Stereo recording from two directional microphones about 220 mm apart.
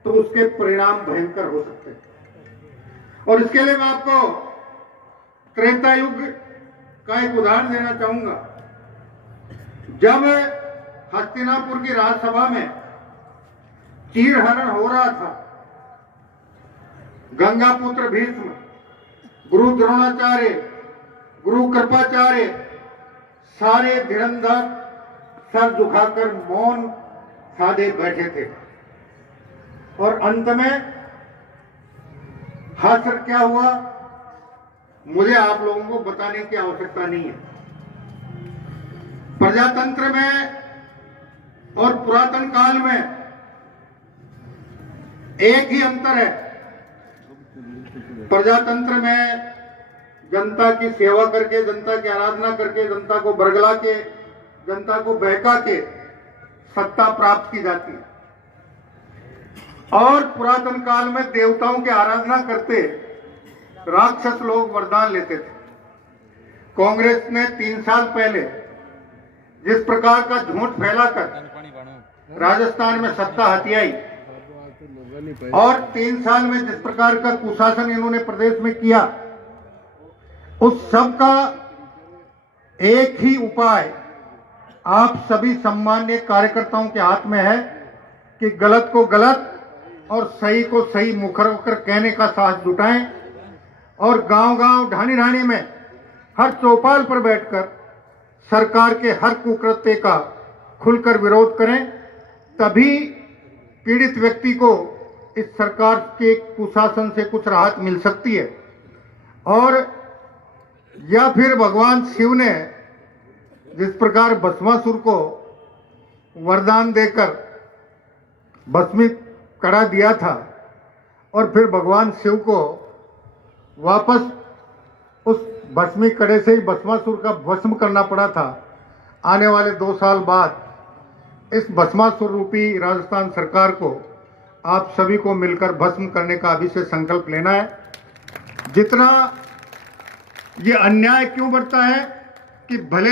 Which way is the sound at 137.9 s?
50° right (ahead or behind).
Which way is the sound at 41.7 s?
50° left (ahead or behind).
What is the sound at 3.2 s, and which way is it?
A man's voice, 40° left (ahead or behind).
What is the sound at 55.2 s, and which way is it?
Speech, 25° left (ahead or behind).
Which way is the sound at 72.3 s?
5° left (ahead or behind).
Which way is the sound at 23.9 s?
50° left (ahead or behind).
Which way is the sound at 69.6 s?
5° left (ahead or behind).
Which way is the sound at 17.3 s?
50° left (ahead or behind).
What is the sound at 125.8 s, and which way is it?
A man's voice, 15° left (ahead or behind).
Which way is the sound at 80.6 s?
10° left (ahead or behind).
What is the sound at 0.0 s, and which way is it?
Speech, 30° left (ahead or behind).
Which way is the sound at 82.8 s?
15° left (ahead or behind).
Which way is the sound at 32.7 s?
45° left (ahead or behind).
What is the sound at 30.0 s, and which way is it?
A man's voice, 35° left (ahead or behind).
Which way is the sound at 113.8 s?
15° left (ahead or behind).